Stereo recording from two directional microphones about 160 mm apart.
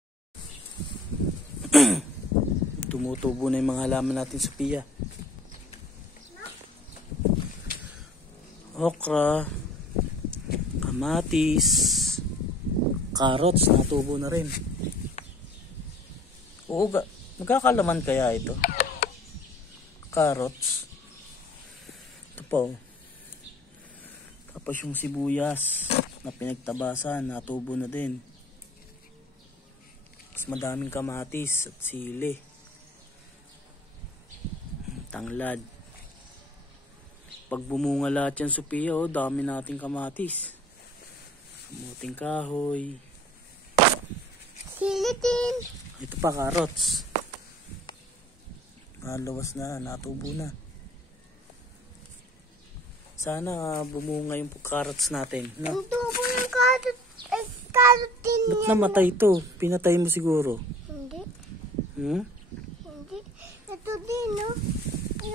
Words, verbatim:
Tumutubo na yung mga halaman natin sa piya. Okra, kamatis, carrots, natubo na rin. Oo, magkakalaman kaya ito? Carrots. Ito po. Tapos yung sibuyas na pinagtabasan, natubo na din. Mas madaming kamatis at sili. Tanglad. Pag bumunga lahat yan, Sophia, oh, dami nating kamatis. Kamuting kahoy. Sili din. Ito pa, carrots. Nalawas na, natubo na. Sana uh, bumunga yung carrots natin. No? Natubo yung carrots. Eh, carrot din yan. Ba't namatay ito? Pinatay mo siguro. Hindi. Hmm? Hindi. Ito din, no?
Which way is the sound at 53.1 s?
20° left (ahead or behind).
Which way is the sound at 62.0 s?
5° right (ahead or behind).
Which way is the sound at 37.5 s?
5° left (ahead or behind).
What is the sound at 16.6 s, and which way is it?
Speech, 20° left (ahead or behind).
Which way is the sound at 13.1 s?
30° right (ahead or behind).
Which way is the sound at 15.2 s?
45° left (ahead or behind).